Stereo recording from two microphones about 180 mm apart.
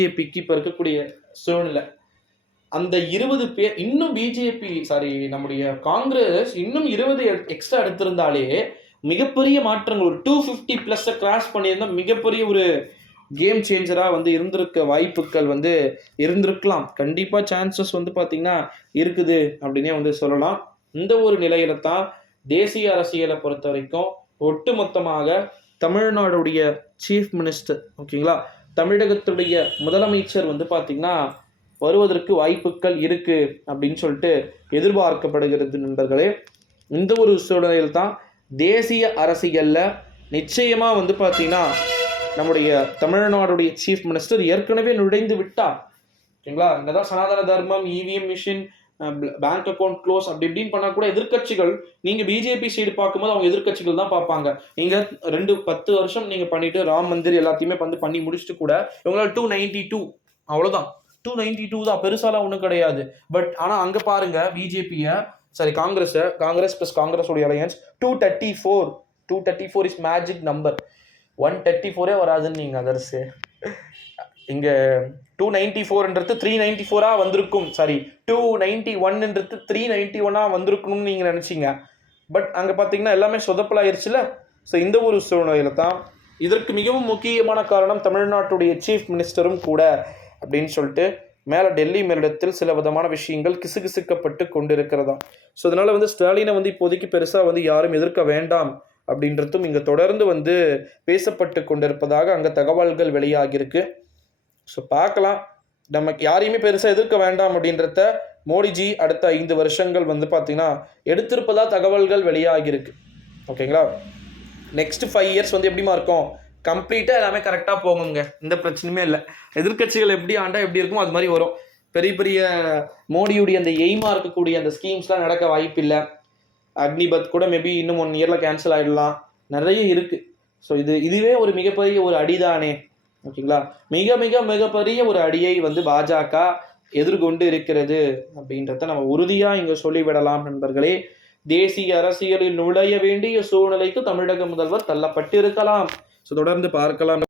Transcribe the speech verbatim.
பிஜேபிக்கு இப்போ இருக்கக்கூடிய சூழ்நிலை. அந்த இருபது பேர் இன்னும் பிஜேபி சாரி நம்முடைய காங்கிரஸ் இன்னும் இருபது எக்ஸ்ட்ரா எடுத்திருந்தாலே மிகப்பெரிய மாற்றங்கள், ஒரு டூ ஃபிஃப்டி ப்ளஸ்ஸை கிராஸ் பண்ணியிருந்தால் மிகப்பெரிய ஒரு கேம் சேஞ்சராக வந்து இருந்திருக்க வாய்ப்புகள் வந்து இருந்திருக்கலாம். கண்டிப்பாக சான்சஸ் வந்து பார்த்திங்கன்னா இருக்குது அப்படின்னே வந்து சொல்லலாம். இந்த ஒரு நிலையில தான் தேசிய அரசியலை பொறுத்த வரைக்கும் ஒட்டுமொத்தமாக தமிழ்நாடுடைய சீஃப் மினிஸ்டர் ஓகேங்களா, தமிழகத்துடைய முதலமைச்சர் வந்து பார்த்திங்கன்னா வருவதற்கு வாய்ப்புகள் இருக்குது அப்படின்னு சொல்லிட்டு எதிர்பார்க்கப்படுகிறது நண்பர்களே. இந்த ஒரு சூழ்நிலையில் தான் தேசிய அரசியலில் நிச்சயமாக வந்து பார்த்திங்கன்னா நம்முடைய தமிழ்நாடுடைய சீஃப் மினிஸ்டர் ஏற்கனவே நுழைந்து விட்டார் ஓகேங்களா. என்னதான் சனாதன தர்மம், EVM machine, bank account close அப்படி இப்படின்னு பண்ணால் கூட எதிர்கட்சிகள், நீங்கள் பிஜேபி சைடு பார்க்கும்போது அவங்க எதிர்கட்சிகள் தான் பார்ப்பாங்க. நீங்கள் ரெண்டு பத்து வருஷம் நீங்கள் பண்ணிட்டு ராம் மந்திர் எல்லாத்தையுமே வந்து பண்ணி முடிச்சுட்டு கூட இவங்களால் டூ நைன்டி டூ அவ்வளோதான், டூ நைன்டி டூ தான், பெருசாலாம் ஒன்றும் கிடையாது. பட் ஆனால் அங்கே பாருங்க பிஜேபியை சாரி காங்கிரஸை Congress plus காங்கிரஸோடைய alliance two thirty four two thirty four is magic number. One thirty ஃபோரே வராதுன்னு நீங்கள் அதர்ஸு இங்கே டூ நைன்டி ஃபோர்ன்றது த்ரீ நைன்டி ஃபோராக வந்திருக்கும், sorry two ninety ஒன்ன்றது three ninety ஒன்னாக வந்திருக்கணும்னு நீங்கள் நினச்சிங்க. பட் அங்கே பார்த்தீங்கன்னா எல்லாமே சொதப்பலாயிருச்சுல. ஸோ இந்த ஒரு சூழ்நிலையில் தான் இதற்கு மிகவும் முக்கியமான காரணம் தமிழ்நாட்டுடைய சீஃப் மினிஸ்டரும் கூட அப்படின்னு சொல்லிட்டு மேலே டெல்லி மேலிடத்தில் சில விதமான விஷயங்கள் கிசுகிசுக்கப்பட்டு கொண்டு இருக்கிறதா. ஸோ அதனால் வந்து ஸ்டாலினை வந்து இப்போதைக்கு பெருசாக வந்து யாரும் எதிர்க்க வேண்டாம் அப்படின்றதும் இங்கே தொடர்ந்து வந்து பேசப்பட்டு கொண்டிருப்பதாக அங்கே தகவல்கள் வெளியாகியிருக்கு. ஸோ பார்க்கலாம், நமக்கு யாரையுமே பெருசாக எதிர்க்க வேண்டாம் அப்படின்றத மோடிஜி அடுத்த ஐந்து வருஷங்கள் வந்து பார்த்திங்கன்னா எடுத்திருப்பதா தகவல்கள் வெளியாகியிருக்கு ஓகேங்களா. நெக்ஸ்ட் ஃபைவ் இயர்ஸ் வந்து எப்படிமா இருக்கும், கம்ப்ளீட்டாக எல்லாமே கரெக்டாக போகுங்க, எந்த பிரச்சனையுமே இல்லை. எதிர்கட்சிகள் எப்படி ஆண்டா எப்படி இருக்குமோ அது மாதிரி வரும். பெரிய பெரிய மோடியுடைய அந்த எய்மாக இருக்கக்கூடிய அந்த ஸ்கீம்ஸ்லாம் நடக்க வாய்ப்பில்லை. அக்னிபத் கூட மேபி இன்னும் ஒன் இயரில் கேன்சல் ஆகிடலாம், நிறைய இருக்குது. ஸோ இது இதுவே ஒரு மிகப்பெரிய ஒரு அடிதானே ஓகேங்களா. மிக மிக மிகப்பெரிய ஒரு அடியை வந்து பாஜக எதிர்கொண்டு இருக்கிறது அப்படின்றத நம்ம உறுதியாக இங்கே சொல்லிவிடலாம் நண்பர்களே. தேசிய அரசியலில் நுழைய வேண்டிய சூழ்நிலைக்கு தமிழக முதல்வர் தள்ளப்பட்டிருக்கலாம். ஸோ தொடர்ந்து பார்க்கலாம்.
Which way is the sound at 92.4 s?
15° right (ahead or behind).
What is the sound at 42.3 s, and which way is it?
Speech, 20° left (ahead or behind).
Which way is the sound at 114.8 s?
20° left (ahead or behind).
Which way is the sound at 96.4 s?
5° left (ahead or behind).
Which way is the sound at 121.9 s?
15° left (ahead or behind).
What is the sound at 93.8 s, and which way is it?
Speech, 50° left (ahead or behind).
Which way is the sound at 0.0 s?
20° left (ahead or behind).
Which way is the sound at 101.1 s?
20° left (ahead or behind).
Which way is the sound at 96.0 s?
10° right (ahead or behind).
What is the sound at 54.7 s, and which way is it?
Speech, 15° left (ahead or behind).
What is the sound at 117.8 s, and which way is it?
Speech, centre (ahead or behind).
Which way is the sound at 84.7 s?
10° left (ahead or behind).